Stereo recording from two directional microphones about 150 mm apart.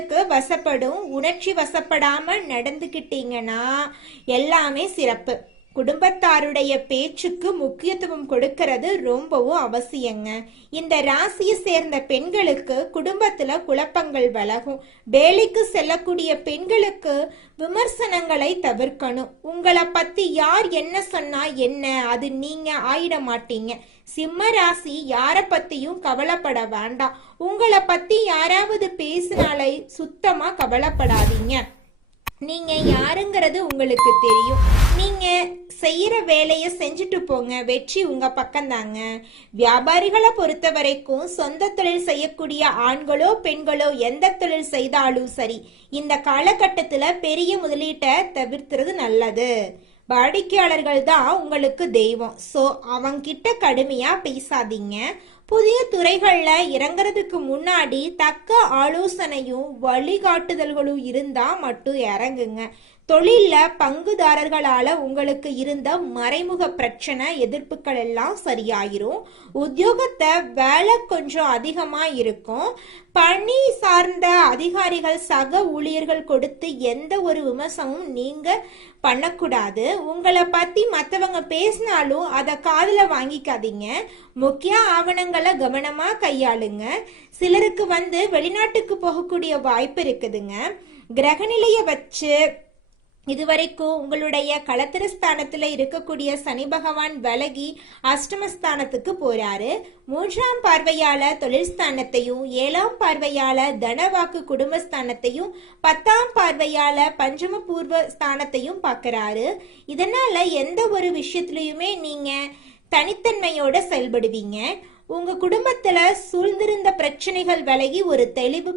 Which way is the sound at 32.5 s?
50° right (ahead or behind).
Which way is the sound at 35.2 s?
50° right (ahead or behind).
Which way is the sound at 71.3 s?
45° right (ahead or behind).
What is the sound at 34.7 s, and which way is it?
Music, centre (ahead or behind).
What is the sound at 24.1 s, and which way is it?
A woman's voice, 45° right (ahead or behind).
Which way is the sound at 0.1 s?
45° right (ahead or behind).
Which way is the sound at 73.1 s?
45° right (ahead or behind).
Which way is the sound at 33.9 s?
Centre (ahead or behind).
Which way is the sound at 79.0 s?
55° right (ahead or behind).